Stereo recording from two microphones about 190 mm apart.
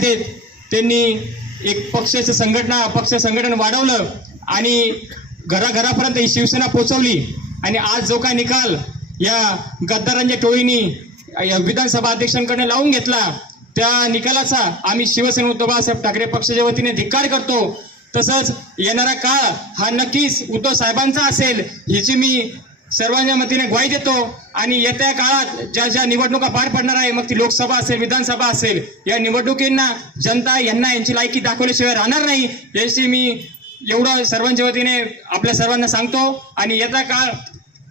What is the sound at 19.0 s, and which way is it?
A man's voice, 50° right (ahead or behind).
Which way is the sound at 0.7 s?
45° right (ahead or behind).